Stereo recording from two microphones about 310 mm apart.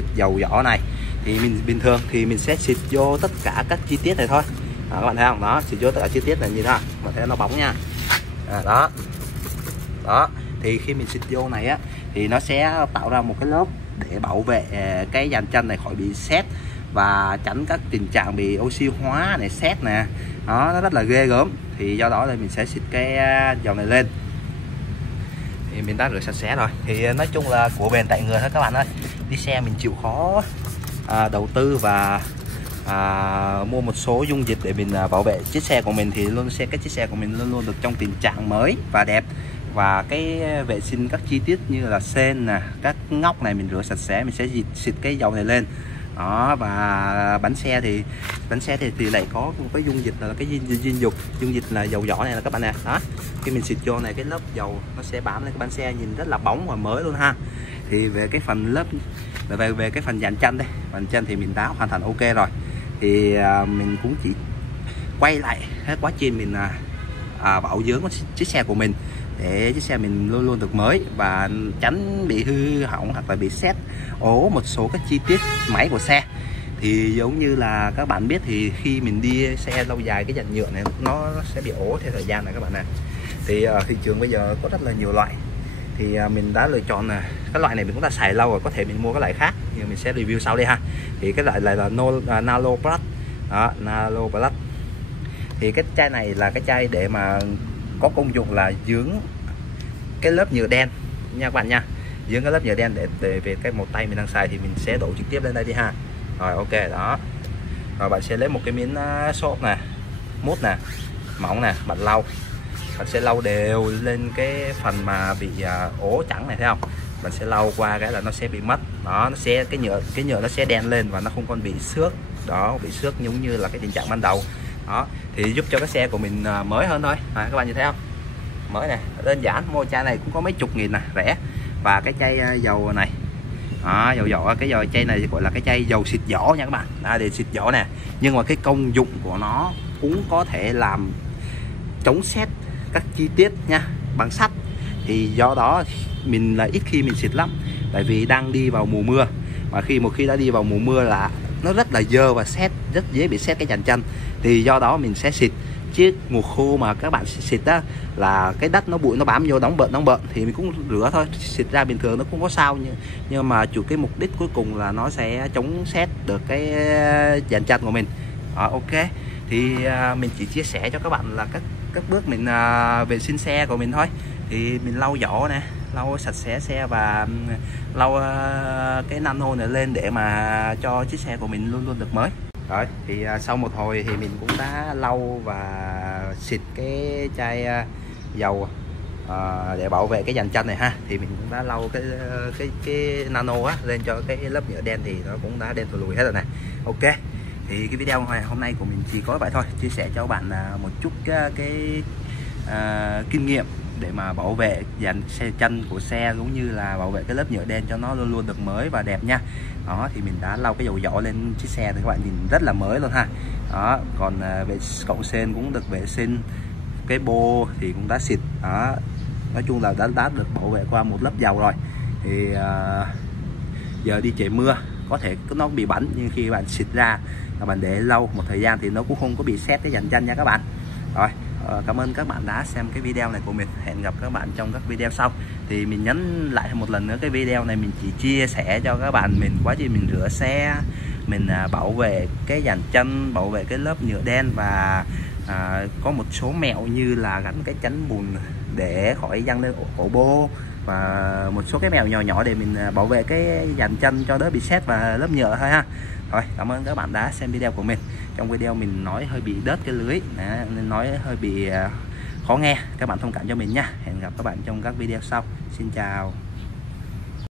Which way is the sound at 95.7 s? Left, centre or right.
Centre.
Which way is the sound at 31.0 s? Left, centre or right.
Centre.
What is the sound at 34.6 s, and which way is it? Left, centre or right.
Speech, centre.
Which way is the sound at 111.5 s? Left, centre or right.
Centre.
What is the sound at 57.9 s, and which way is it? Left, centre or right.
Speech, centre.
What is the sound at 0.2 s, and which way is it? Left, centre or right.
Speech, centre.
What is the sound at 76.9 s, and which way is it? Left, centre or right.
Speech, centre.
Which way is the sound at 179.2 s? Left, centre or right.
Centre.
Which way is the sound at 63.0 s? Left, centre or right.
Left.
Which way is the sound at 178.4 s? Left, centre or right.
Centre.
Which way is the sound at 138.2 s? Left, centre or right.
Centre.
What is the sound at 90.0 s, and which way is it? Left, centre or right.
Speech, centre.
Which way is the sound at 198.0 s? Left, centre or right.
Centre.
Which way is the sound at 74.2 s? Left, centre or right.
Centre.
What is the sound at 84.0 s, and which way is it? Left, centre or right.
Speech, centre.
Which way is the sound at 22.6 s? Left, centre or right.
Centre.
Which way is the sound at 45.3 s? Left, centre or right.
Centre.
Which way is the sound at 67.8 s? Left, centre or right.
Centre.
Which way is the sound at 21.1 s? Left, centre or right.
Centre.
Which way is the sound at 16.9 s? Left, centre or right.
Centre.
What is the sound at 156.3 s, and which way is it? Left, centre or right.
Speech, right.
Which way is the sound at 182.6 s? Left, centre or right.
Centre.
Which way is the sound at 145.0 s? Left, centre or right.
Centre.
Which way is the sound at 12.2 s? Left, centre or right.
Centre.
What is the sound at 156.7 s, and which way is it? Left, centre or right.
Speech, centre.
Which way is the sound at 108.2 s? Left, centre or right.
Centre.